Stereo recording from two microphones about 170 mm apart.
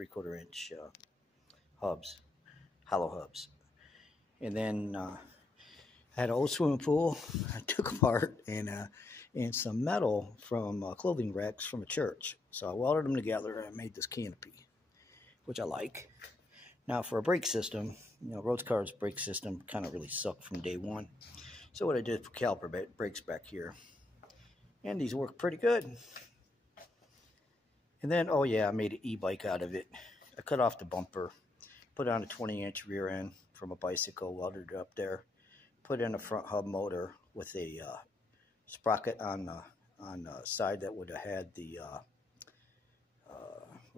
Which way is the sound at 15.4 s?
5° right (ahead or behind).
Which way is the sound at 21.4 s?
5° left (ahead or behind).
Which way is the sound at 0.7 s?
20° left (ahead or behind).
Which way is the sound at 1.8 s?
Centre (ahead or behind).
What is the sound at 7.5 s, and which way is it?
Speech, 10° left (ahead or behind).